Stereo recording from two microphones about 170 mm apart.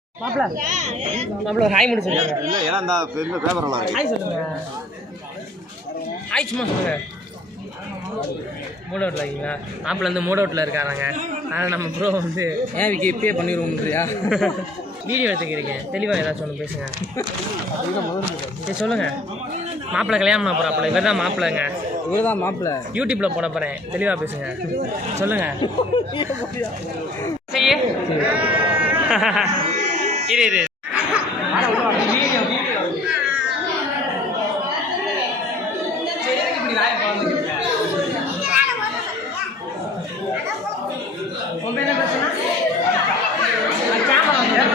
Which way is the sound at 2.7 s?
25° right (ahead or behind).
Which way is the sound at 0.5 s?
50° right (ahead or behind).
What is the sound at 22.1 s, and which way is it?
A man's voice, 10° left (ahead or behind).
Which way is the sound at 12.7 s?
10° left (ahead or behind).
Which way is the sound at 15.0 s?
10° right (ahead or behind).